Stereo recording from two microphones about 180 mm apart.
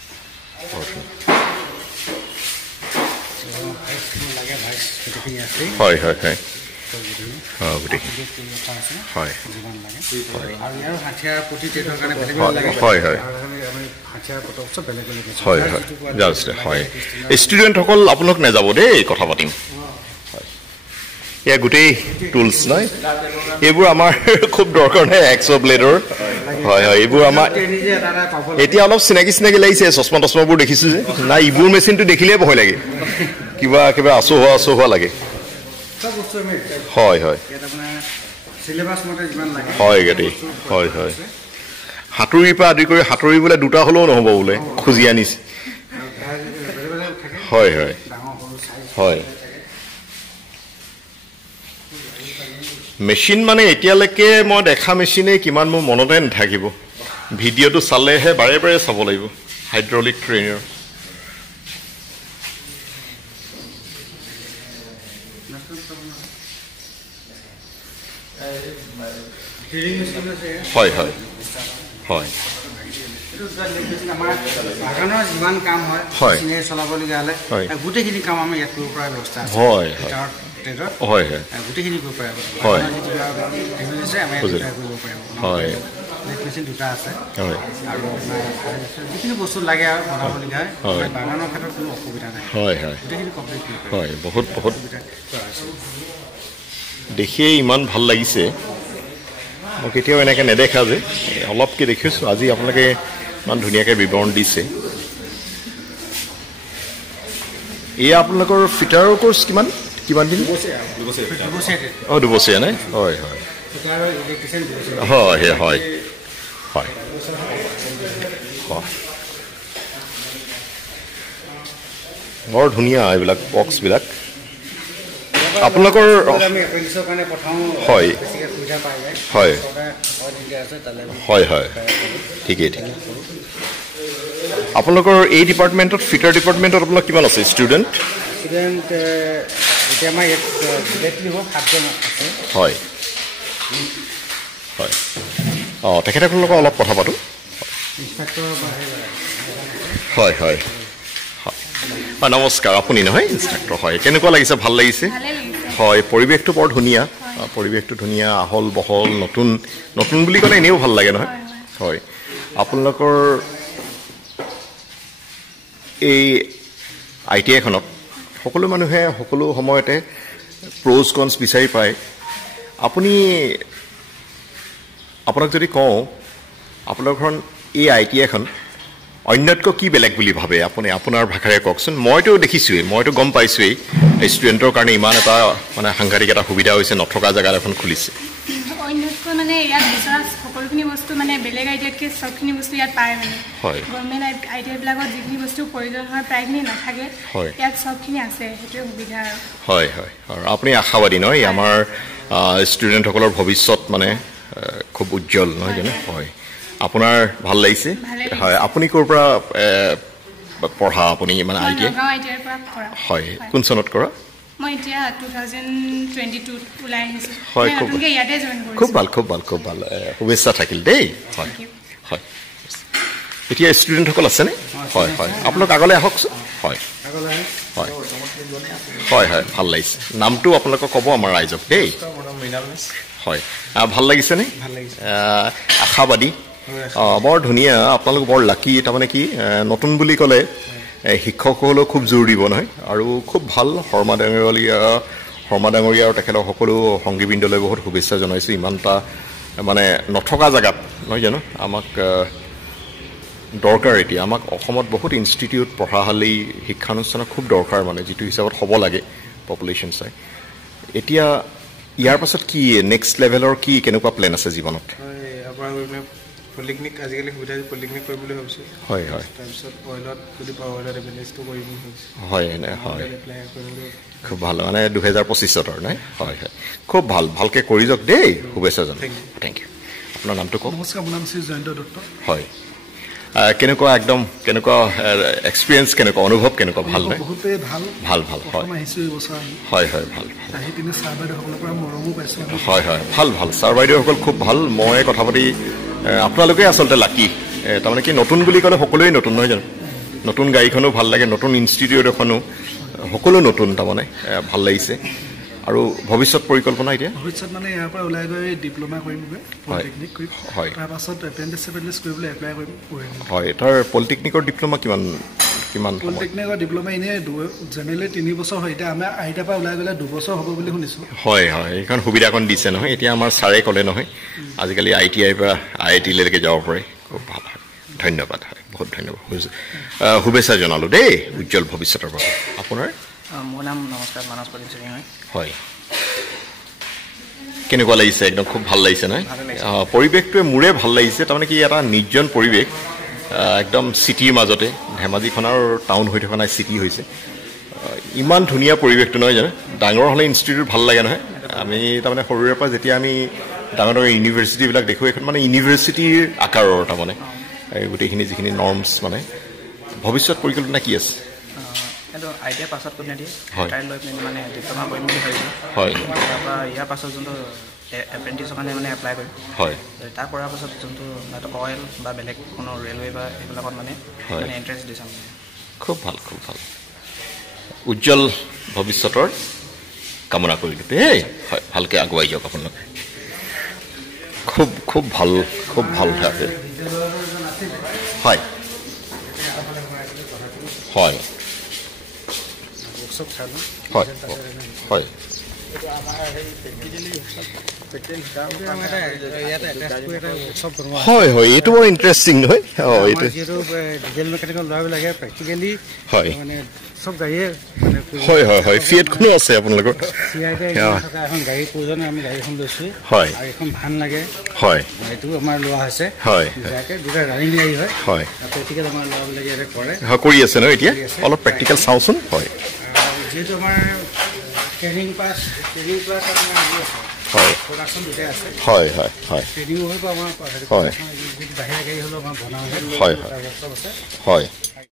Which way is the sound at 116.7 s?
10° left (ahead or behind).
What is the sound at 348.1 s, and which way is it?
A man's voice, 15° left (ahead or behind).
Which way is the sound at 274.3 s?
15° left (ahead or behind).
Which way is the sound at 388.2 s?
20° left (ahead or behind).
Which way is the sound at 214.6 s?
5° right (ahead or behind).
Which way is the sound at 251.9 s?
15° left (ahead or behind).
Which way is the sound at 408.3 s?
80° right.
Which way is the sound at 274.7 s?
15° left (ahead or behind).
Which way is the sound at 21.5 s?
Centre (ahead or behind).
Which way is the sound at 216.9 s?
Centre (ahead or behind).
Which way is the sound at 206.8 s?
10° left (ahead or behind).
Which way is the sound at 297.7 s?
10° left (ahead or behind).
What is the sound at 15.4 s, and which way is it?
Speech, 15° left (ahead or behind).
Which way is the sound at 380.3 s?
10° left (ahead or behind).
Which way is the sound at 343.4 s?
5° left (ahead or behind).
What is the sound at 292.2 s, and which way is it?
A man's voice, 10° left (ahead or behind).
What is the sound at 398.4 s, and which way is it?
Speech, 70° left (ahead or behind).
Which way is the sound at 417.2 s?
85° left.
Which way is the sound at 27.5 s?
10° left (ahead or behind).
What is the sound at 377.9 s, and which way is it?
A man's voice, 10° left (ahead or behind).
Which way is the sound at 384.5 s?
Centre (ahead or behind).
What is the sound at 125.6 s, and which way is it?
A man's voice, 5° right (ahead or behind).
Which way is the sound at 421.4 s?
15° left (ahead or behind).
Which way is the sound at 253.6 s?
10° left (ahead or behind).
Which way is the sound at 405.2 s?
65° left (ahead or behind).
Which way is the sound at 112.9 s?
15° left (ahead or behind).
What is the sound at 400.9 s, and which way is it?
Speech, 30° left (ahead or behind).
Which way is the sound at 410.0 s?
20° left (ahead or behind).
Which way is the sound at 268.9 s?
20° left (ahead or behind).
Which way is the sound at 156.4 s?
20° left (ahead or behind).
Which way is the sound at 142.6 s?
5° left (ahead or behind).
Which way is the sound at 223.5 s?
10° right (ahead or behind).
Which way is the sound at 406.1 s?
45° left (ahead or behind).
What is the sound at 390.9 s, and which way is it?
Speech, 30° left (ahead or behind).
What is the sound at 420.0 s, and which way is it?
Speech, centre (ahead or behind).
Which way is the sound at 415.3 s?
75° left (ahead or behind).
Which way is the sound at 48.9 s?
20° right (ahead or behind).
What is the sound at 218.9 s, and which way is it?
A man's voice, 10° left (ahead or behind).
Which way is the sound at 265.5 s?
5° left (ahead or behind).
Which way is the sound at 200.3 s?
10° left (ahead or behind).